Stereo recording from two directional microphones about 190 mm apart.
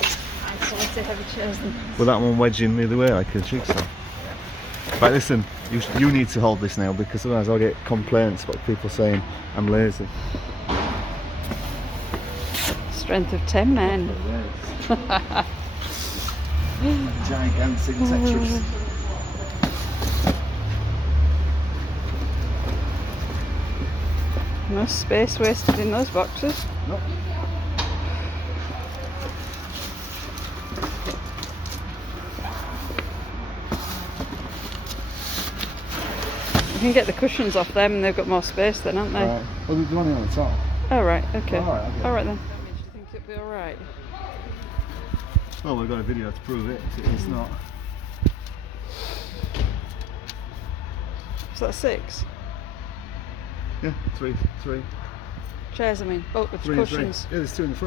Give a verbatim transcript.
I can't say have you chosen. Well, that one wedging the other way like a jigsaw. Right, listen, you, you need to hold this now because otherwise I'll get complaints about people saying I'm lazy. Strength of ten men. Gigantic Tetris. No space wasted in those boxes. Nope. You can get the cushions off them and they've got more space then, haven't they? Right. Well, there's one on the top. Oh, right, okay. Well, alright, okay. Alright then. Do you think it'll be alright? Well, we've got a video to prove it. It's not. Is that six? Yeah, three, three. Chairs, I mean. Oh, with three cushions. Yeah, there's two in the front.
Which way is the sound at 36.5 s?
5° left (ahead or behind).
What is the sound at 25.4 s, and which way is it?
Speech, 10° left (ahead or behind).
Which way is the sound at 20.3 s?
15° left (ahead or behind).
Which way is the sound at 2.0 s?
10° left (ahead or behind).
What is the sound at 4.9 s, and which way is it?
Speech, centre (ahead or behind).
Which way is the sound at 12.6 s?
Centre (ahead or behind).